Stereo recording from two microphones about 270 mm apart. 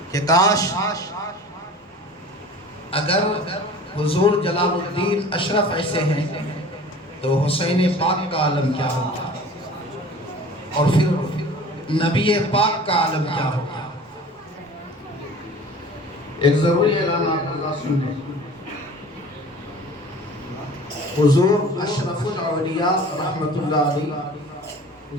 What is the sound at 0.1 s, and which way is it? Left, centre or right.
A man's voice, centre.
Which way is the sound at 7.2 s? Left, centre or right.
Left.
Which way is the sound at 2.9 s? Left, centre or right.
Centre.